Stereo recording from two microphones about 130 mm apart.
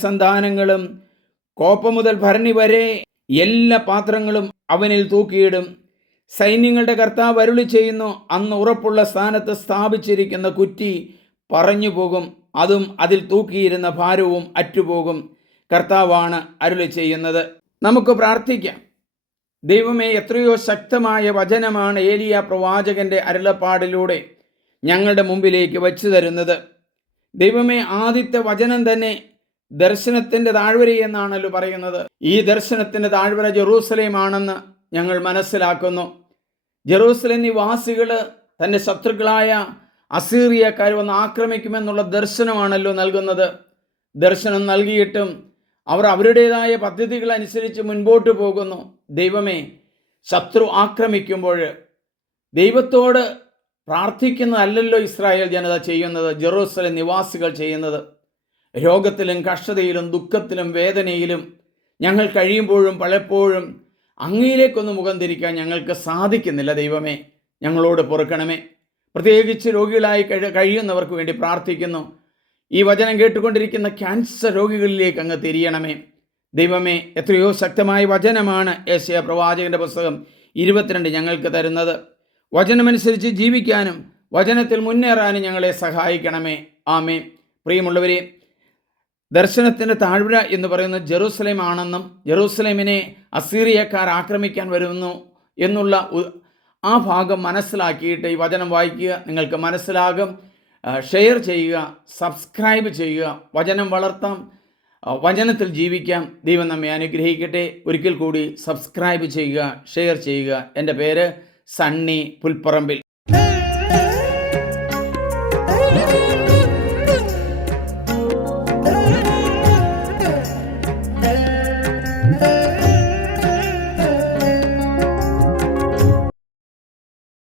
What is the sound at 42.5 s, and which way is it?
Speech, 35° left (ahead or behind).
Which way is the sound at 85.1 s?
40° left (ahead or behind).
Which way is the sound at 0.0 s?
40° left (ahead or behind).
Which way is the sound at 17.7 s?
35° left (ahead or behind).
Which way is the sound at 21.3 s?
35° left (ahead or behind).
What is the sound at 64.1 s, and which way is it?
Speech, 45° left (ahead or behind).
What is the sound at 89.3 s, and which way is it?
A man's voice, 40° left (ahead or behind).